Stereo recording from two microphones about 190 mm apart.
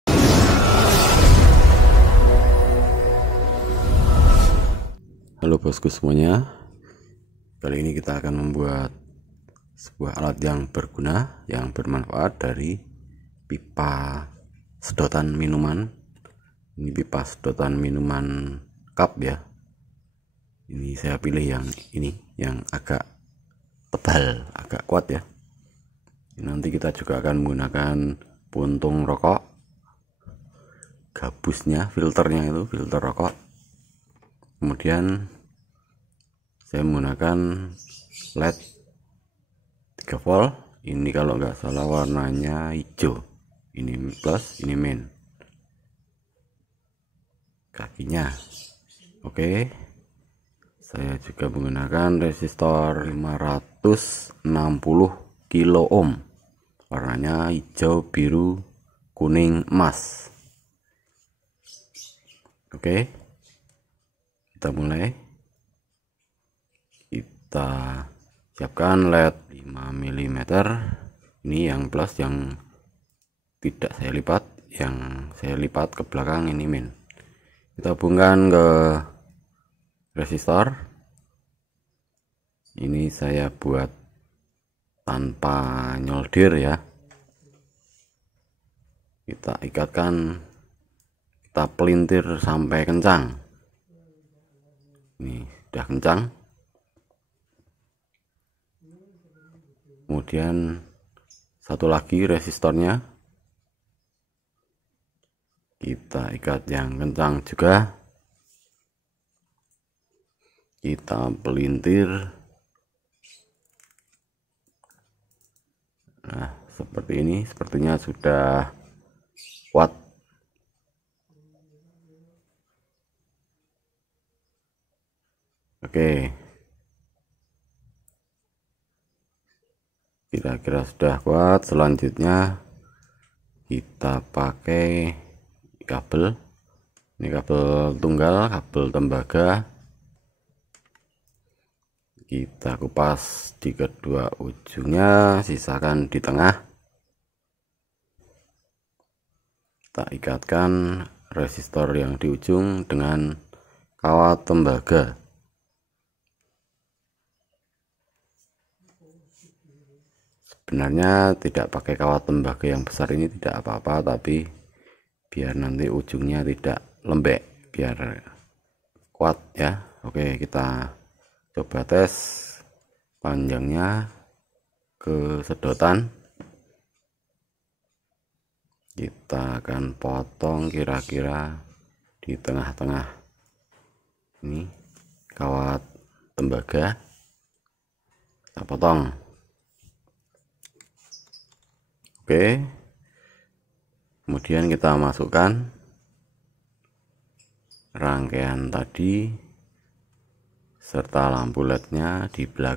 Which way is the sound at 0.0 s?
Centre (ahead or behind).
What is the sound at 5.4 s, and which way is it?
Speech, 30° right (ahead or behind).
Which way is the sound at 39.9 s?
10° right (ahead or behind).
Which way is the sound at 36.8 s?
10° right (ahead or behind).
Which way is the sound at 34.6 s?
15° right (ahead or behind).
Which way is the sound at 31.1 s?
15° right (ahead or behind).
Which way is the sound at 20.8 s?
10° right (ahead or behind).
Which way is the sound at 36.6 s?
15° right (ahead or behind).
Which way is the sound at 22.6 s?
15° right (ahead or behind).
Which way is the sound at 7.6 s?
15° right (ahead or behind).